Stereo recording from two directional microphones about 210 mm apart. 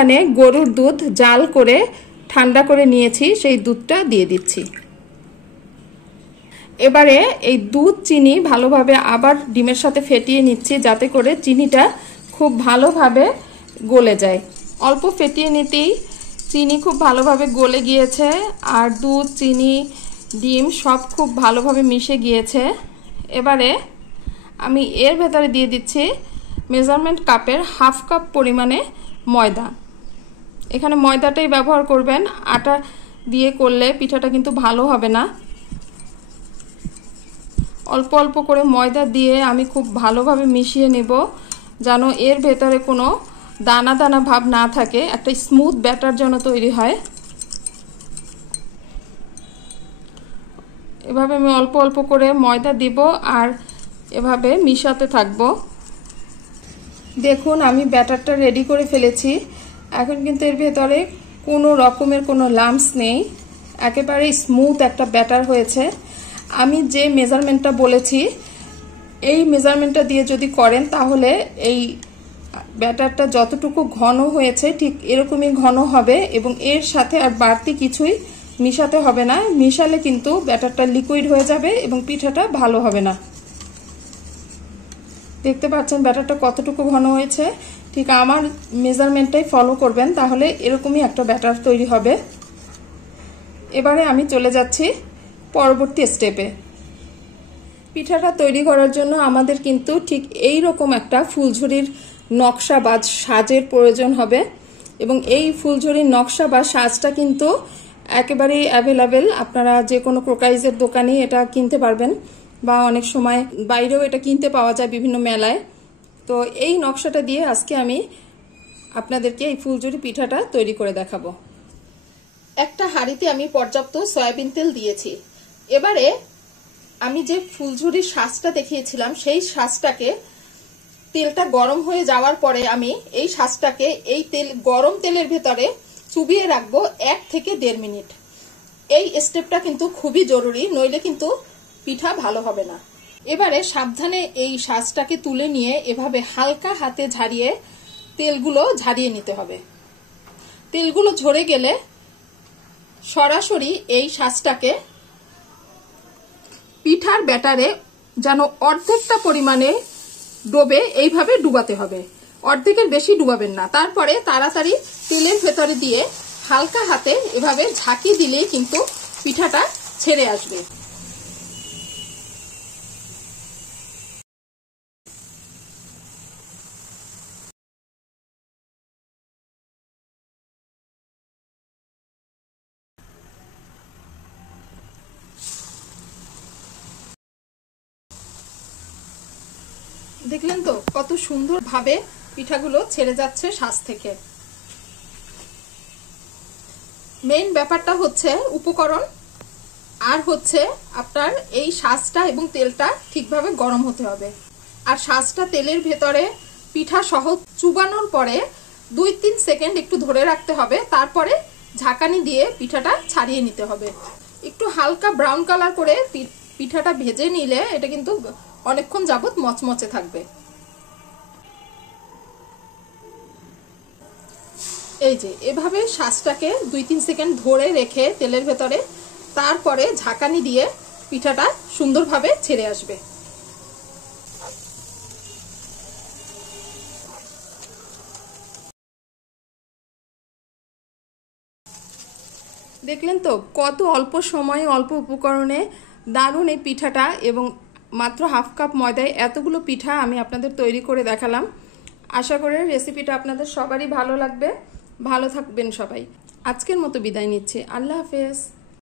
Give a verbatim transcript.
এখানে গরুর দুধ জাল করে ঠান্ডা করে নিয়েছি, সেই দুধটা দিয়ে দিচ্ছি। এবারে এই দুধ চিনি ভালোভাবে আবার ডিমের সাথে ফেটিয়ে নিচ্ছি, যাতে করে চিনিটা খুব ভালোভাবে গলে যায়। অল্প ফেটিয়ে নিতেই চিনি খুব ভালোভাবে গলে গিয়েছে, আর দুধ, চিনি, ডিম সব খুব ভালোভাবে মিশে গিয়েছে। এবারে আমি এর ভেতরে দিয়ে দিচ্ছি মেজারমেন্ট কাপের হাফ কাপ পরিমাণে ময়দা। এখানে ময়দাটাই ব্যবহার করবেন, আটা দিয়ে করলে পিঠাটা কিন্তু ভালো হবে না। অল্প অল্প করে ময়দা দিয়ে আমি খুব ভালোভাবে মিশিয়ে নেব, যেন এর ভেতরে কোনো দানা দানা ভাব না থাকে, একটা স্মুথ ব্যাটার যেন তৈরি হয়। এভাবে আমি অল্প অল্প করে ময়দা দিব আর এভাবে মিশাতে থাকবো। দেখুন আমি ব্যাটারটা রেডি করে ফেলেছি। এখন কিন্তু এর ভেতরে কোনো রকমের কোনো লাম্পস নেই, একেবারে স্মুথ একটা ব্যাটার হয়েছে। আমি যে মেজারমেন্টটা বলেছি এই মেজারমেন্টটা দিয়ে যদি করেন তাহলে এই ব্যাটারটা যতটুকু ঘন হয়েছে ঠিক এরকমই ঘন হবে, এবং এর সাথে আর বাড়তি কিছুই মিশাতে হবে না। মিশালে কিন্তু ব্যাটারটা লিকুইড হয়ে যাবে এবং পিঠাটা ভালো হবে না। দেখতে পাচ্ছেন ব্যাটারটা কতটুকু ঘন হয়েছে, ঠিক আমার মেজারমেন্টটাই ফলো করবেন, তাহলে এরকমই একটা ব্যাটার তৈরি হবে। এবারে আমি চলে যাচ্ছি পরবর্তী স্টেপে। পিঠাটা তৈরি করার জন্য আমাদের কিন্তু ঠিক এই রকম একটা ফুলঝুরির নকশা বা সাজের প্রয়োজন হবে, এবং এই ফুলঝুরির নকশা বা সাজটা কিন্তু একেবারেই অ্যাভেলেবেল। আপনারা যে কোনো ক্রোকাইজের দোকানেই এটা কিনতে পারবেন, বা অনেক সময় বাইরেও এটা কিনতে পাওয়া যায় বিভিন্ন মেলায়। তো এই নকশাটা দিয়ে আজকে আমি আপনাদেরকে এই ফুলঝুরি পিঠাটা তৈরি করে দেখাবো। একটা হাঁড়িতে আমি পর্যাপ্ত সয়াবিন তেল দিয়েছি। এবারে আমি যে ফুলঝুরির সাজটা দেখিয়েছিলাম সেই সাজটাকে তেলটা গরম হয়ে যাওয়ার পরে আমি এই সাজটাকে এই তেল গরম তেলের ভেতরে চুবিয়ে রাখবো এক থেকে দেড় মিনিট। এই স্টেপটা কিন্তু খুবই জরুরি, নইলে কিন্তু পিঠা ভালো হবে না। এবারে সাবধানে এই সাজটাকে তুলে নিয়ে এভাবে হালকা হাতে ঝাড়িয়ে তেলগুলো ঝারিয়ে নিতে হবে। তেলগুলো ঝরে গেলে সরাসরি এই সাজটাকে পিঠার ব্যাটারে যেন অর্ধেকটা পরিমাণে ডোবে এইভাবে ডুবাতে হবে, অর্ধেকের বেশি ডুবাবেন না। তারপরে তাড়াতাড়ি তেলের ভেতরে দিয়ে হালকা হাতে এভাবে ঝাঁকি দিলেই কিন্তু পিঠাটা ছেড়ে আসবে। দেখলেন তো কত সুন্দর ভাবে পিঠাগুলো ছেড়ে যাচ্ছে সাজ থেকে। মেইন ব্যাপারটা হচ্ছে উপকরণ আর হচ্ছে আপনার এই সাজটা এবং তেলটা ঠিকভাবে গরম হতে হবে। আর সাজটা তেলের ভেতরে পিঠা সহ চুবানোর পরে দুই তিন সেকেন্ড একটু ধরে রাখতে হবে, তারপরে ঝাঁকানি দিয়ে পিঠাটা ছাড়িয়ে নিতে হবে। একটু হালকা ব্রাউন কালার করে পিঠাটা ভেজে নিলে এটা কিন্তু অনেকক্ষণ যাবত মচমচে থাকবে। এই যে এভাবে সাজটাকে দুই তিন সেকেন্ড ধরে রেখে তেলের ভেতরে তারপরে ঝাঁকানি দিয়ে পিঠাটা সুন্দরভাবে ছেড়ে আসবে। দেখলেন তো কত অল্প সময়ে অল্প উপকরণে দারুণ এই পিঠাটা, এবং মাত্র হাফ কাপ ময়দায় এতগুলো পিঠা আমি আপনাদের তৈরি করে দেখালাম। আশা করি রেসিপিটা আপনাদের সবারই ভালো লাগবে। ভালো থাকবেন সবাই। আজকের মতো বিদায় নিচ্ছি। আল্লাহ হাফেজ।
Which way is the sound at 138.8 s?
25° left (ahead or behind).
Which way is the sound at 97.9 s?
40° left (ahead or behind).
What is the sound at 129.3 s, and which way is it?
A woman's voice, 30° left (ahead or behind).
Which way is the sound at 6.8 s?
50° left (ahead or behind).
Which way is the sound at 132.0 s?
25° left (ahead or behind).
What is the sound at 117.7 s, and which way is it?
A woman's voice, 30° left (ahead or behind).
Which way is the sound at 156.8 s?
20° left (ahead or behind).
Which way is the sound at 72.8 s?
40° left (ahead or behind).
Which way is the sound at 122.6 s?
30° left (ahead or behind).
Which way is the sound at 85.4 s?
40° left (ahead or behind).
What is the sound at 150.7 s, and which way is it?
A woman's voice, 30° left (ahead or behind).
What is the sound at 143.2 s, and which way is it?
A woman's voice, 25° left (ahead or behind).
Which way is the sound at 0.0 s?
50° left (ahead or behind).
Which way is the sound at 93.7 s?
40° left (ahead or behind).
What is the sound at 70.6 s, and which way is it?
A woman's voice, 35° left (ahead or behind).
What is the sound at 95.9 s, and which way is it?
A woman's voice, 35° left (ahead or behind).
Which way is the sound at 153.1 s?
30° left (ahead or behind).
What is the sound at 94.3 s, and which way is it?
A woman's voice, 40° left (ahead or behind).